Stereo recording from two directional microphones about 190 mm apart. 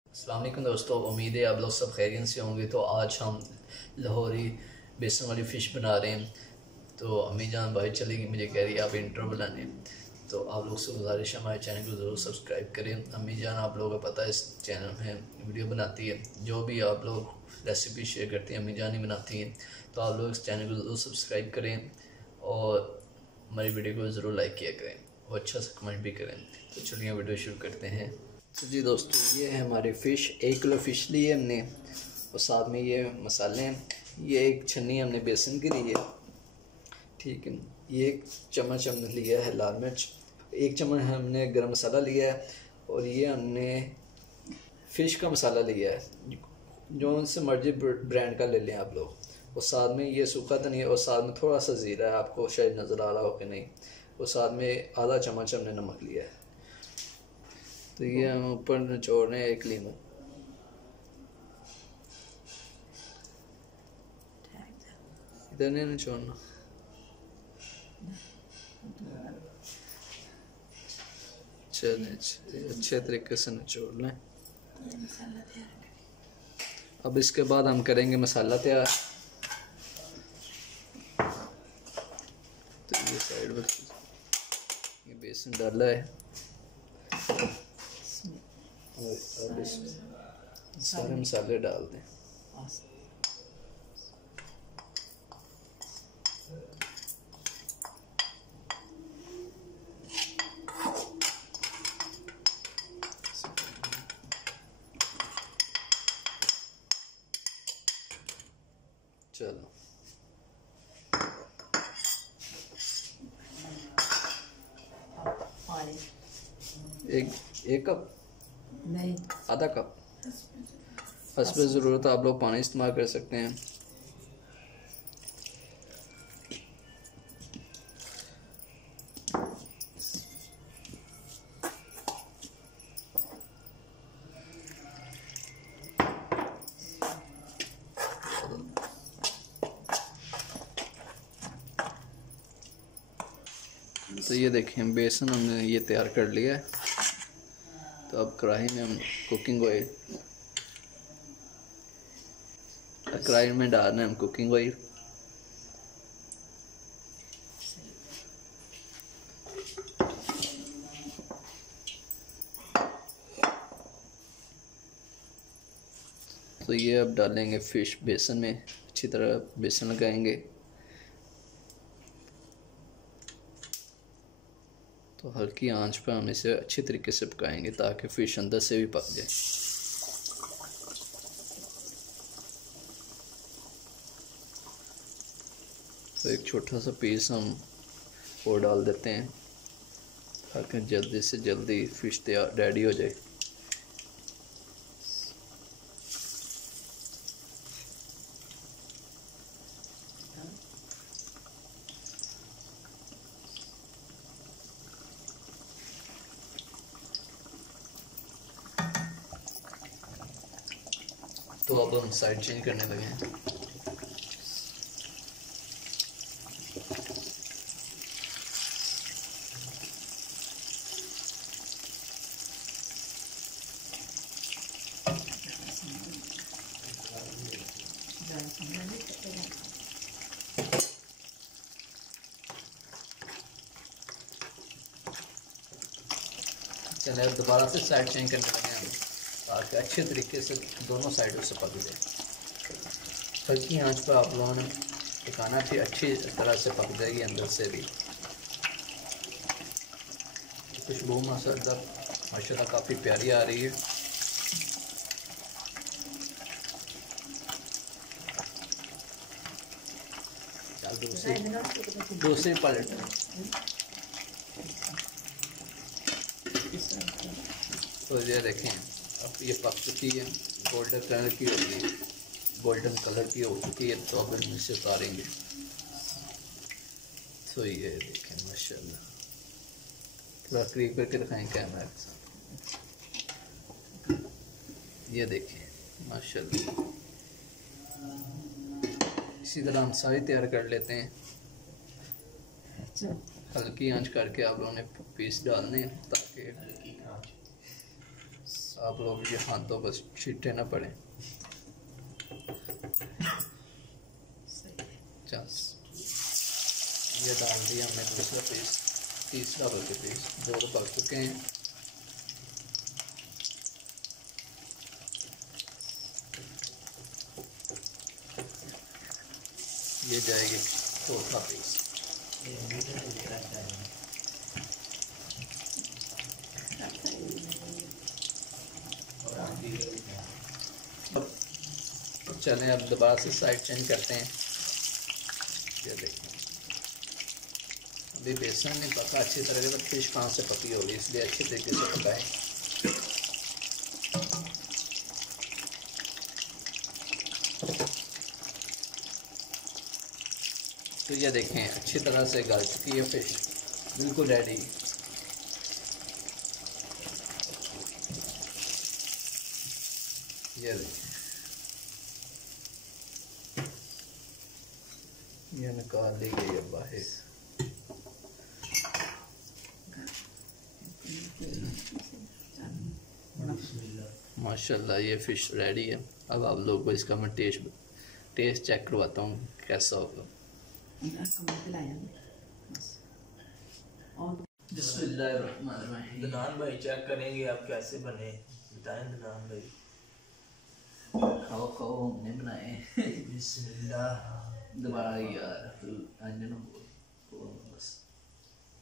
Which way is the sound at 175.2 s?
60° left (ahead or behind).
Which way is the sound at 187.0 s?
60° left (ahead or behind).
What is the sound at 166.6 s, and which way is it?
Speech, 60° left (ahead or behind).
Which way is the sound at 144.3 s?
60° left (ahead or behind).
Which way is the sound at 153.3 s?
60° left (ahead or behind).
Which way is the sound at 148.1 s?
60° left (ahead or behind).